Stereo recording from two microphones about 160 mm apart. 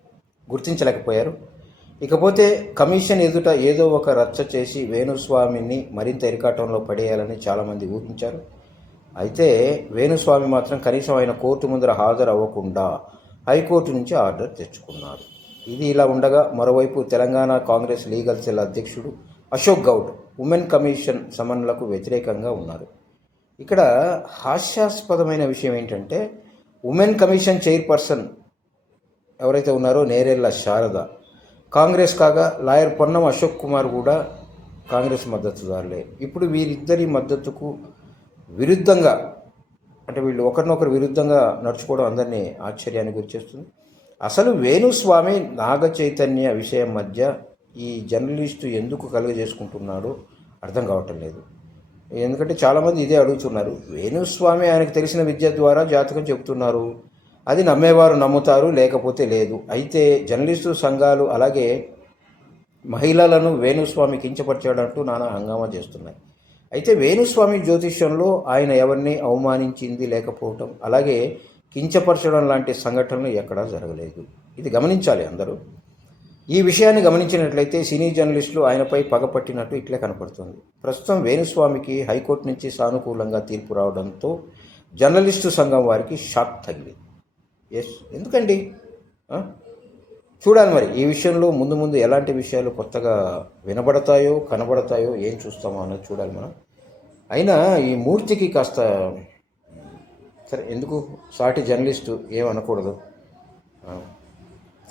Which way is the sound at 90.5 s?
20° left (ahead or behind).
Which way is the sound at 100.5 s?
20° left (ahead or behind).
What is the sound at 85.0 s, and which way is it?
A man's voice, 20° left (ahead or behind).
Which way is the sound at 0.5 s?
25° left (ahead or behind).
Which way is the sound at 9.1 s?
20° left (ahead or behind).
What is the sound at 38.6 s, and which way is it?
A man's voice, 20° left (ahead or behind).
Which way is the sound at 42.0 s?
20° left (ahead or behind).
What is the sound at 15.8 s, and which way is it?
A man's voice, 25° left (ahead or behind).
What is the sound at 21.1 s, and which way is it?
A man's voice, 20° left (ahead or behind).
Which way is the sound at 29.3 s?
20° left (ahead or behind).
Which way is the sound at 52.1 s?
20° left (ahead or behind).